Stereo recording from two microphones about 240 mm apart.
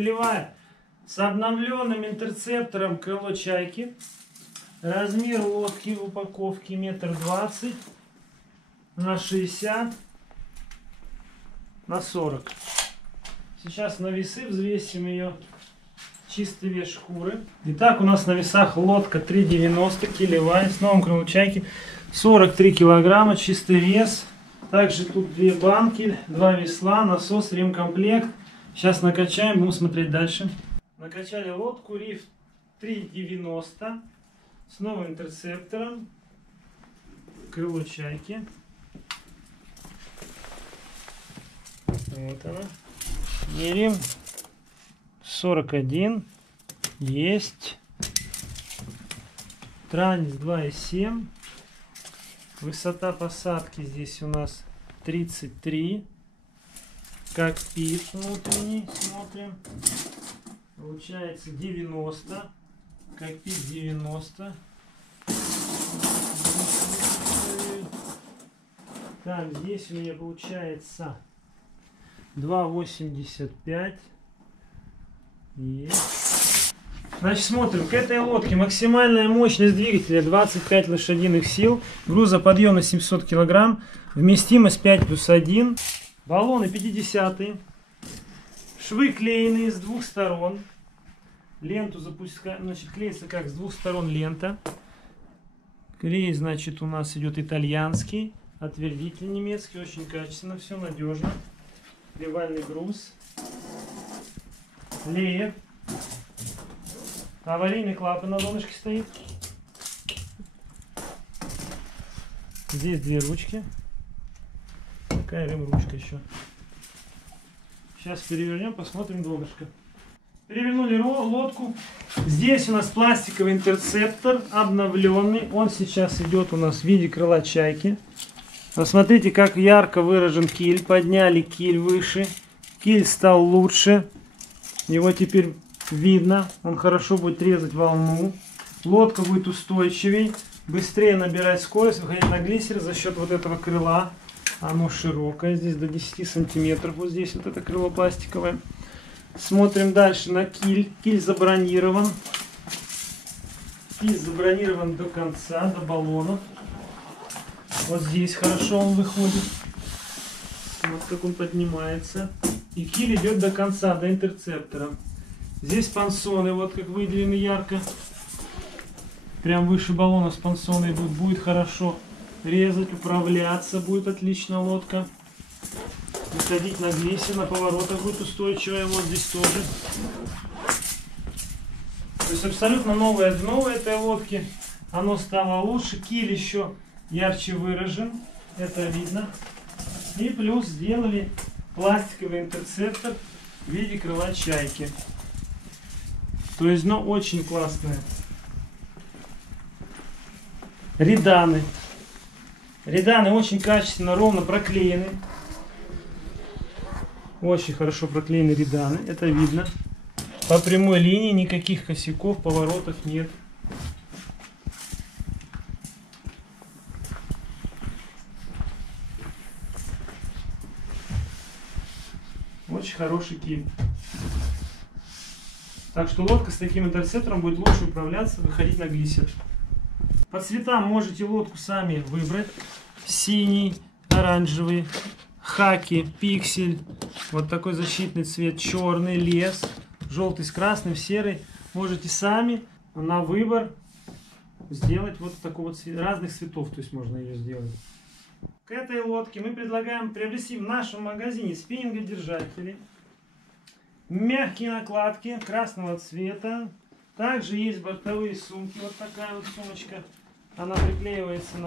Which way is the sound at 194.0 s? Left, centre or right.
Centre.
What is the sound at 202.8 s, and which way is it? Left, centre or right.
Speech, centre.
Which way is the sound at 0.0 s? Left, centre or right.
Centre.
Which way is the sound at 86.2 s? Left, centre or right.
Centre.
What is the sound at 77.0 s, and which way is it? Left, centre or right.
Speech, centre.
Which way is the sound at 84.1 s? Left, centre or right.
Centre.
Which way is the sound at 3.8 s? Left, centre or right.
Right.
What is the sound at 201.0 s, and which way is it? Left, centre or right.
Speech, centre.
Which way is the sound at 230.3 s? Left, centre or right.
Centre.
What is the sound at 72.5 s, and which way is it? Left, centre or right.
Speech, centre.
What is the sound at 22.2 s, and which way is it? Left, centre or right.
Speech, right.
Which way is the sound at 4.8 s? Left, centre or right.
Centre.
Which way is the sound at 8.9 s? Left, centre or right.
Centre.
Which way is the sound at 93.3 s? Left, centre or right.
Centre.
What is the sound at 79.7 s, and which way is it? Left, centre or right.
Speech, centre.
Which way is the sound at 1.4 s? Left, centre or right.
Right.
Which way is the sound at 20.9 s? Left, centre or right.
Centre.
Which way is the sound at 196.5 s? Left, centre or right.
Centre.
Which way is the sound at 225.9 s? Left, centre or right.
Centre.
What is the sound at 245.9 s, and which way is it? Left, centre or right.
Speech, centre.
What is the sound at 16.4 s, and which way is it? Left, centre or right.
Speech, centre.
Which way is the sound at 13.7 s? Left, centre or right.
Right.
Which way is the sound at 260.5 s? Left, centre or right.
Centre.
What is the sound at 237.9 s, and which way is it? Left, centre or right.
Speech, centre.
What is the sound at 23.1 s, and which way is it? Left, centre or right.
Speech, centre.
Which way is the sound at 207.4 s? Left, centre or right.
Centre.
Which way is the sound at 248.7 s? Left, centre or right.
Centre.